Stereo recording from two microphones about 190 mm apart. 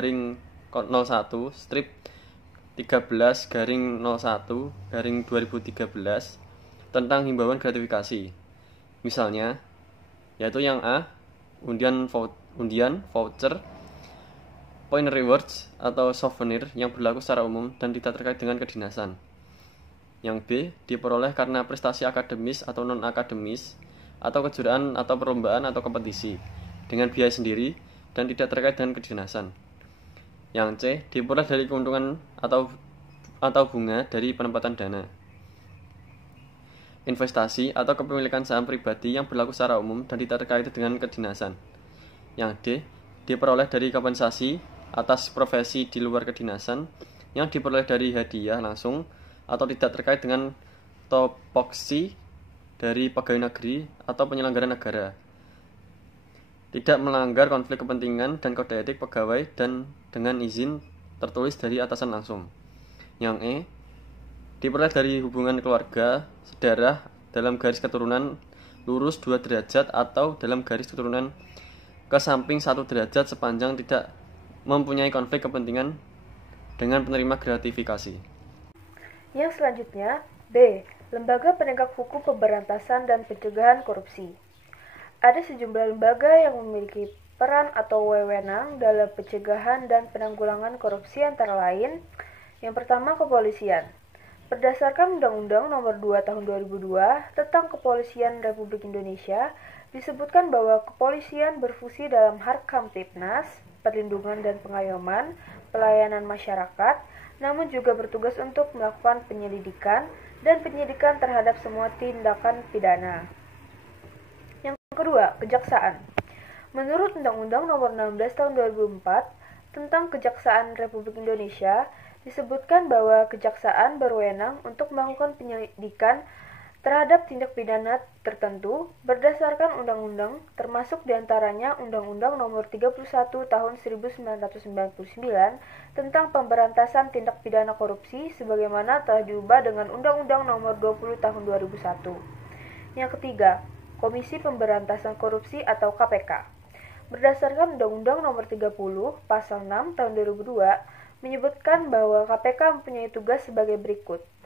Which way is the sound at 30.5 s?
25° left (ahead or behind).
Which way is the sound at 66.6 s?
25° left (ahead or behind).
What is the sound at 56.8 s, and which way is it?
Speech, 20° left (ahead or behind).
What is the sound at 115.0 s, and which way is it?
Speech, 55° left (ahead or behind).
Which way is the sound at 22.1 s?
25° left (ahead or behind).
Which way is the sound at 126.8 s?
55° left (ahead or behind).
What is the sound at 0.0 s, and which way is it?
Speech, 25° left (ahead or behind).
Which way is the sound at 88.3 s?
55° left (ahead or behind).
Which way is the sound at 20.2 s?
25° left (ahead or behind).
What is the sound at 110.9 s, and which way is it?
A woman's voice, 55° left (ahead or behind).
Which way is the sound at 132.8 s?
55° left (ahead or behind).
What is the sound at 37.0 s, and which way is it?
Speech, 25° left (ahead or behind).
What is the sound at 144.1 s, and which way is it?
Speech, 60° left (ahead or behind).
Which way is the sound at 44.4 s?
20° left (ahead or behind).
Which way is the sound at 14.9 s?
25° left (ahead or behind).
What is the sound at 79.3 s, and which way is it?
A woman's voice, 60° left (ahead or behind).